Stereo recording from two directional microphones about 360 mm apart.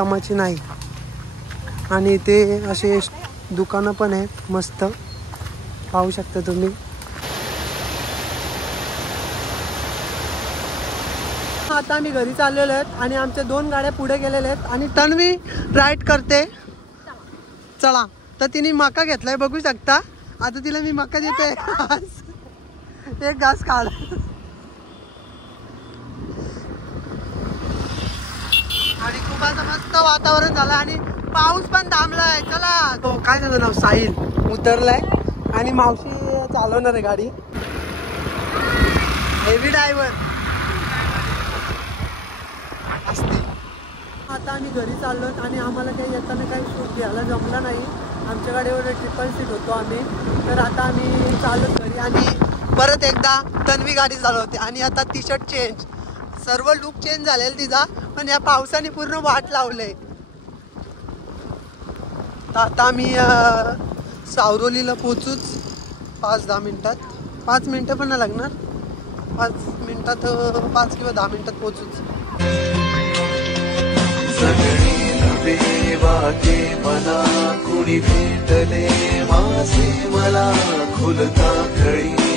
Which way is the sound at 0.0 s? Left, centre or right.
Centre.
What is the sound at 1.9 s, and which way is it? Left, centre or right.
Speech, centre.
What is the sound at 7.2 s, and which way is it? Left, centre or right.
Pink noise, centre.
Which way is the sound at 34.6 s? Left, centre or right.
Centre.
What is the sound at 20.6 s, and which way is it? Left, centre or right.
Speech, centre.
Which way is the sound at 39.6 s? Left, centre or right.
Centre.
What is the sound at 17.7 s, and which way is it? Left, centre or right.
Speech, centre.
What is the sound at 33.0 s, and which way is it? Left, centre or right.
Speech, centre.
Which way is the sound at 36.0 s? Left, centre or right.
Centre.